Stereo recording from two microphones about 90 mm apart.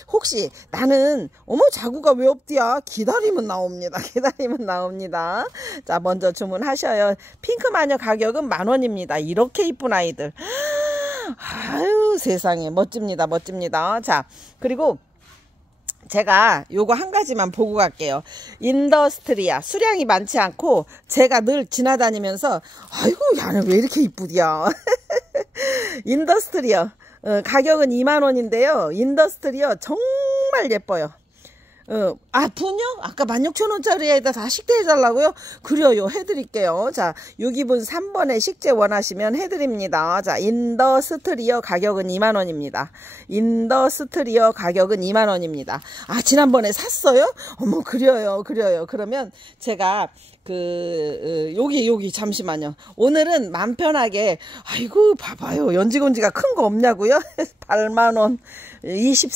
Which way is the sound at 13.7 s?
25° right (ahead or behind).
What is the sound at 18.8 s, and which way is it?
A woman's voice, 5° right (ahead or behind).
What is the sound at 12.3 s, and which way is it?
Speech, 50° right (ahead or behind).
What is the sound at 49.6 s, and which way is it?
Speech, 90° right.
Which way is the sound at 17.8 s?
90° right.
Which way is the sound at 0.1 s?
45° right (ahead or behind).